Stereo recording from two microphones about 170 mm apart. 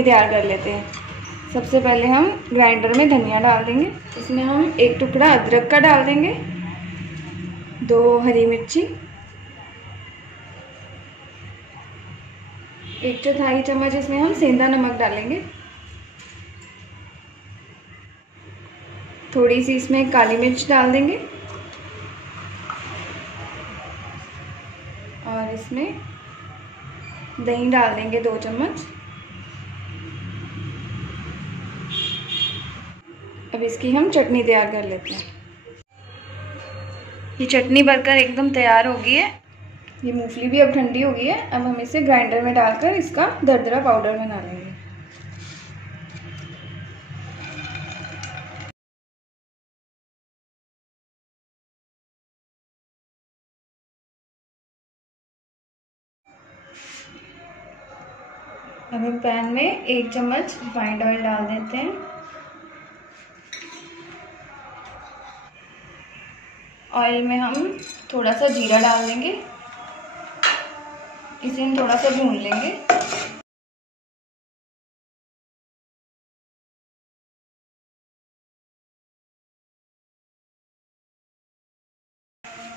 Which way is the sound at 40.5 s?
40° right (ahead or behind).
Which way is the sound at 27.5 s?
40° right (ahead or behind).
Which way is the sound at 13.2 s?
45° right (ahead or behind).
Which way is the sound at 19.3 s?
45° right (ahead or behind).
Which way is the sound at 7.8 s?
45° right (ahead or behind).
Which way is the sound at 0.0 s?
40° right (ahead or behind).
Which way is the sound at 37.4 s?
Centre (ahead or behind).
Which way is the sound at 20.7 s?
40° right (ahead or behind).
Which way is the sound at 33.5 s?
35° right (ahead or behind).